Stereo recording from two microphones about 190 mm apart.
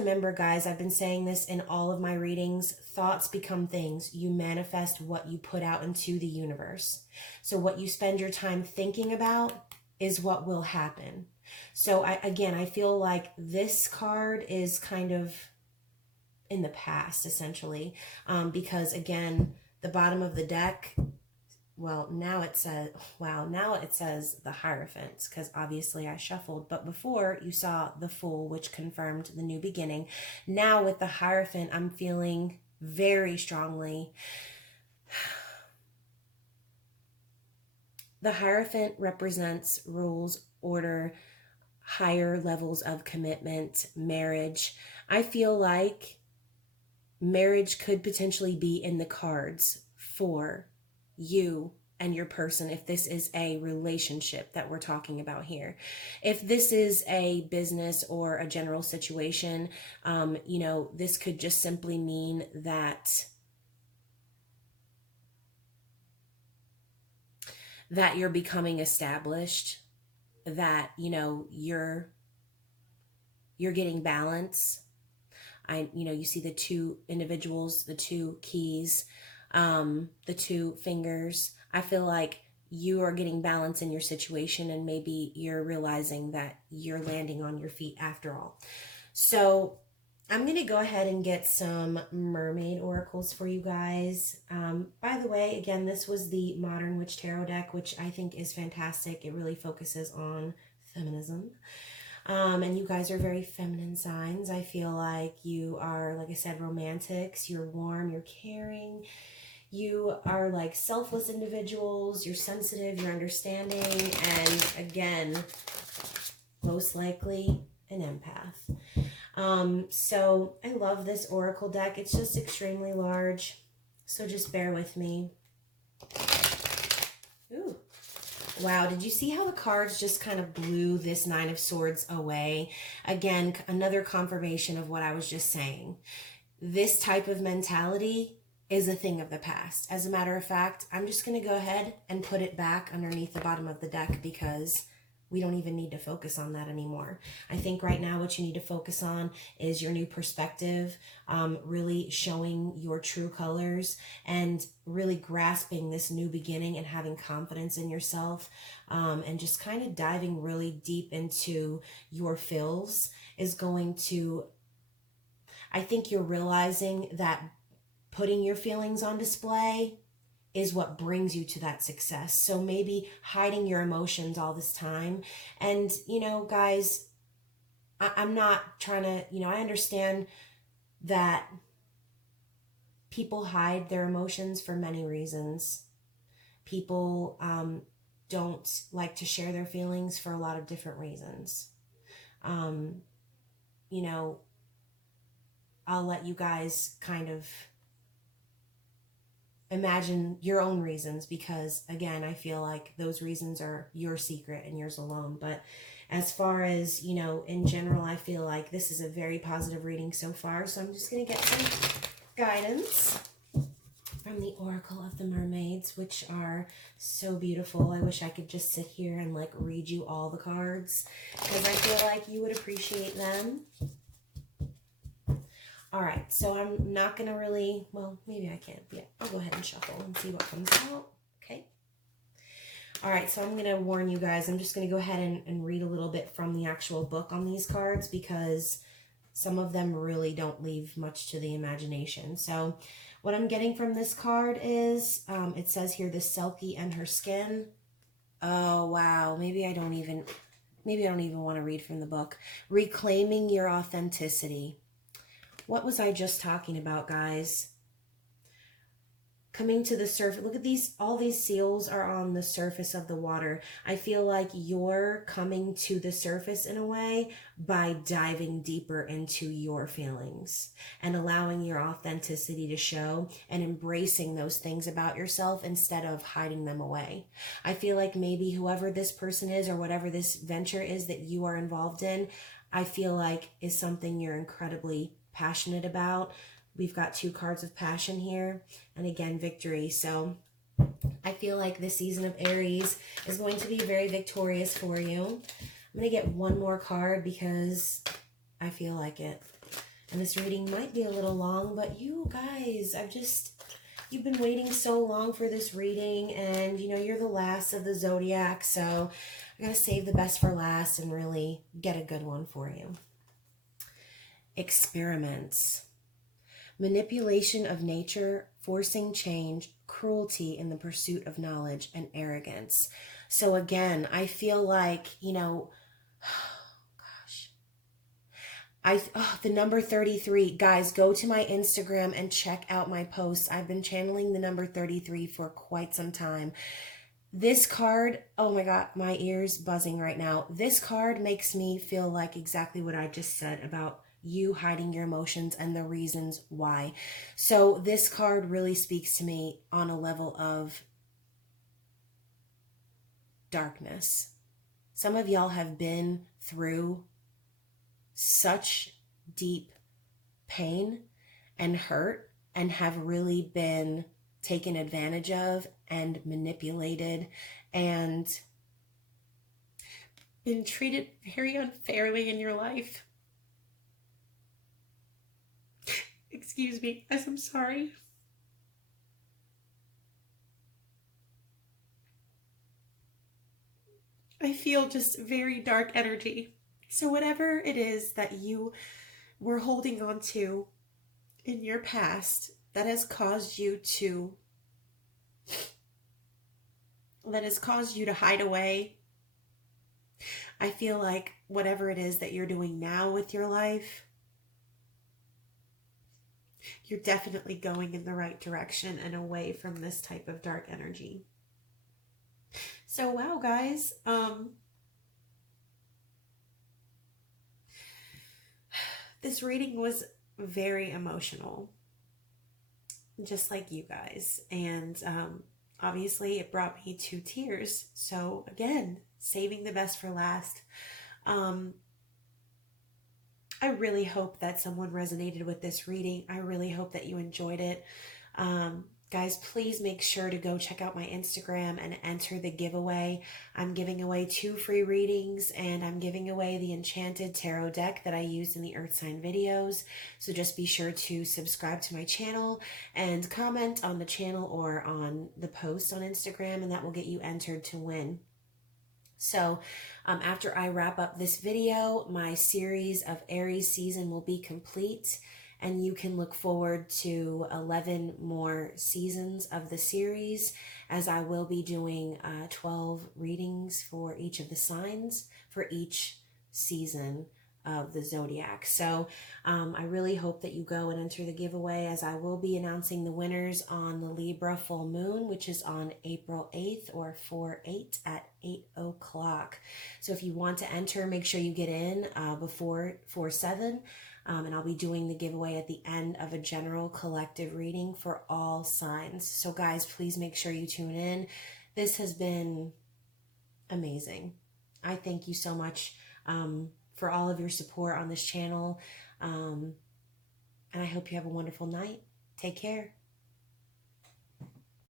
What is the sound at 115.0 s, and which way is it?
Speech, 45° left (ahead or behind).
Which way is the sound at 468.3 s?
50° left (ahead or behind).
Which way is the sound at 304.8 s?
35° left (ahead or behind).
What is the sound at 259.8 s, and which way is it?
Speech, 45° left (ahead or behind).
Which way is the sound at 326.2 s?
45° left (ahead or behind).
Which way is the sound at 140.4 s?
45° left (ahead or behind).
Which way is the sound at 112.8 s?
45° left (ahead or behind).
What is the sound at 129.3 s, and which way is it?
Speech, 40° left (ahead or behind).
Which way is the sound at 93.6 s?
40° left (ahead or behind).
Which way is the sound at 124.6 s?
45° left (ahead or behind).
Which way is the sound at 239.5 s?
40° left (ahead or behind).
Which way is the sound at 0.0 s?
40° left (ahead or behind).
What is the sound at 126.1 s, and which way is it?
Typewriter, 15° left (ahead or behind).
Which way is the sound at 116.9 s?
50° left (ahead or behind).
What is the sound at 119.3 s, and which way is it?
Speech, 35° left (ahead or behind).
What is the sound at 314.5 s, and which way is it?
Speech, 45° left (ahead or behind).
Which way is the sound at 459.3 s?
45° left (ahead or behind).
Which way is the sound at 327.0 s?
45° left (ahead or behind).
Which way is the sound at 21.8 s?
45° left (ahead or behind).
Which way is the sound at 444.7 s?
50° left (ahead or behind).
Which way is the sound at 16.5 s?
40° left (ahead or behind).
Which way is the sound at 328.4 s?
45° left (ahead or behind).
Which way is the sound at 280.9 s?
45° left (ahead or behind).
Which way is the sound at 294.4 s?
35° left (ahead or behind).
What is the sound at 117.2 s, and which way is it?
Speech, 40° left (ahead or behind).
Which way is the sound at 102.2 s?
40° left (ahead or behind).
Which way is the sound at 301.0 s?
35° left (ahead or behind).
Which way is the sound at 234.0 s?
40° left (ahead or behind).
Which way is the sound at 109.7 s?
40° left (ahead or behind).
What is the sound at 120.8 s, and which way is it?
Speech, 40° left (ahead or behind).